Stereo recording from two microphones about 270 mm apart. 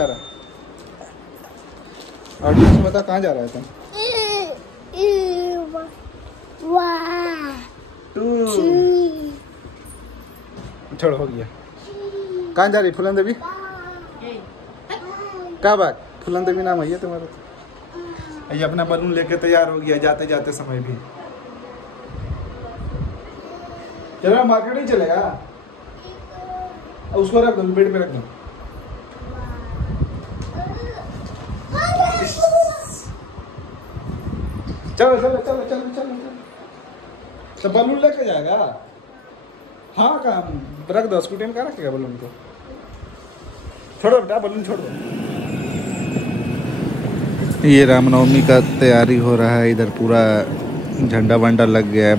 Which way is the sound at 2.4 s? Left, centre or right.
Centre.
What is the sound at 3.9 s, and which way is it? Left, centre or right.
Babbling, centre.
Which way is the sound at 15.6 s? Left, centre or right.
Centre.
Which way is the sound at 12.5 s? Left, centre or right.
Centre.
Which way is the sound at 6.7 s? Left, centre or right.
Centre.